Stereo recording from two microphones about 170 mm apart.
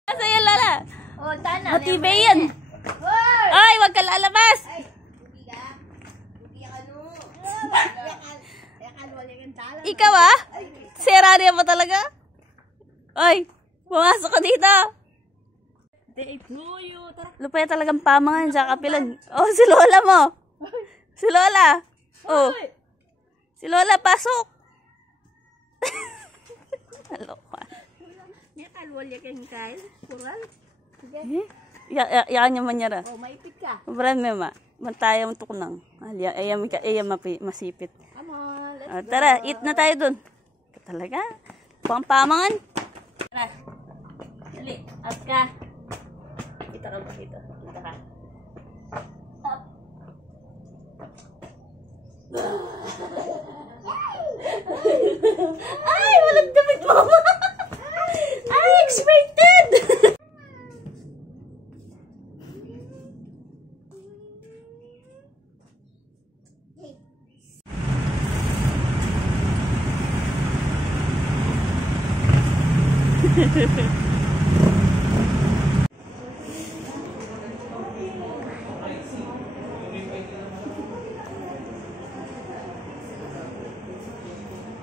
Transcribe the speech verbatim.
Sa'yo, Lola. Oh, sana. Matibay yan. Ay, wag ka lalabas. Ay, hindi ka. Hindi ka ano. Ikaw ah? Serania mo talaga? Ay, pumasok ka dito. Lupaya talagang pamangan sa kapilan. Oh, si Lola mo. Si Lola. Oh. Si Lola, pasok. Aloka. Niya kalwalya kang kain. Kural. Eh? Iyan niya man niya ra. Oh, maipit ka. Mabrang mema. Mantaya mo tuknang. Ayam masipit. Oh, tara, eat na tayo dun. Talaga? Pang pamangan. Tara. Dali. At ka. Kita ka ba dito? Kita ka. Up. Ay, walang damit, mama. I expected.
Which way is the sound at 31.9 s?
5° right (ahead or behind).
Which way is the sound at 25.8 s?
Centre (ahead or behind).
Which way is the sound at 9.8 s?
5° right (ahead or behind).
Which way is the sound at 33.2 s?
35° right (ahead or behind).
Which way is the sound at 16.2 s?
40° right (ahead or behind).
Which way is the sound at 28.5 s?
15° right (ahead or behind).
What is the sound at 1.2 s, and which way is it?
A woman's voice, 5° right (ahead or behind).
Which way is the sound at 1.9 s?
10° left (ahead or behind).